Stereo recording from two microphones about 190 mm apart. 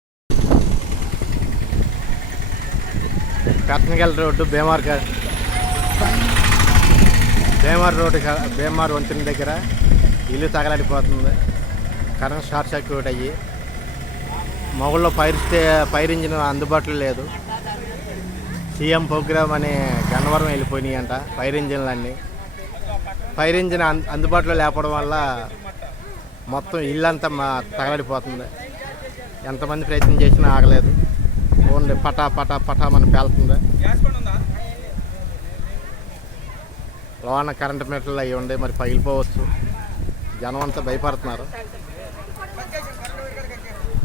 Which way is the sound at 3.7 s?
5° left (ahead or behind).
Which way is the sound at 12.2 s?
Centre (ahead or behind).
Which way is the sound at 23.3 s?
5° left (ahead or behind).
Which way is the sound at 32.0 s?
5° left (ahead or behind).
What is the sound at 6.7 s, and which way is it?
Vehicle, 30° left (ahead or behind).